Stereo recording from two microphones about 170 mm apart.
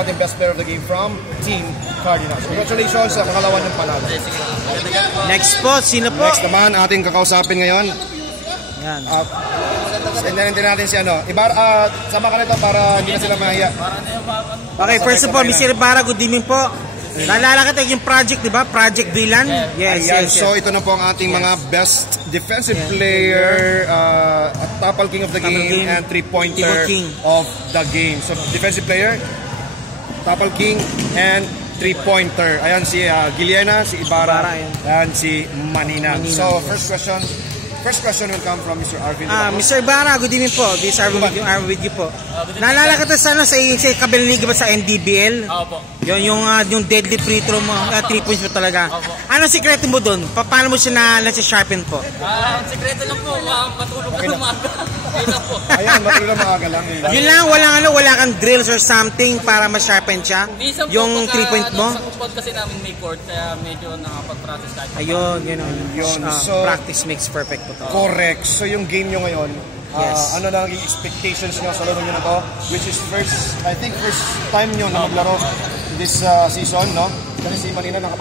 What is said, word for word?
The best player of the game from Team Cardinals. Congratulations sa pangalawa ng panalo. Next po, sino po? Next naman, ating kakausapin ngayon. Yan. Uh, Sindarin din natin si ano. Ibarra, uh, sama ka nito para hindi na sila mahiya. Okay, first of all, Mister Ibarra, good evening po. Naalala ka tayo yung project, di ba? Project Dylan? Yes, Ayan, yes, so yes. Ito na po ang ating yes. mga best defensive yes. player, uh, Tapal King of the game, game, and three-pointer of the game. So, defensive player, Tapal King, and three-pointer. Ayan si uh, Giliena, si Ibarra, Ibarra and si Manina. Manina. So, first question. First question will come from Mister Arvin. Ah, Mister Ibarra, good evening po. This is Arvin with you, Arvin with you po. Uh, Naalala ka to sa, ano, sa, sa kabilang liga ba sa N D B L? Oo po. Yung, yung, uh, yung deadly free throw mo, uh, three points mo talaga. Oo po. Anong sikreto mo doon? Pa paano mo siya na, na sharpen po? Ah, uh, sikreto lang po, uh, matulog okay na umaga. Ayun po. Ayan, matulog na maaga lang. Yun lang, yun lang walang, ano, wala kang drills or something para ma-sharpen siya? Minsan yung three point mo? Sa kupod kasi namin may court, kaya medyo nakapag-practice kahit. Ayun, gano'n. Yun. Uh, so, practice makes perfect. Correct. So yung game nyo ngayon, yes. uh, ano na naging expectations nyo sa laro nyo na to? Which is first, I think first time nyo na maglaro this uh, season, no? Kasi si Manina nakapag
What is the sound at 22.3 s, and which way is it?
Speech, 90° right.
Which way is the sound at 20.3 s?
90° right.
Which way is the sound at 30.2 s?
90° right.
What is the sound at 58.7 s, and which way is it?
Speech, 15° right (ahead or behind).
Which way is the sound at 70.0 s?
20° right (ahead or behind).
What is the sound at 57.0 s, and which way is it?
Speech, 20° right (ahead or behind).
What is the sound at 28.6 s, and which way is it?
Speech, 75° right (ahead or behind).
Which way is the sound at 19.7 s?
15° right (ahead or behind).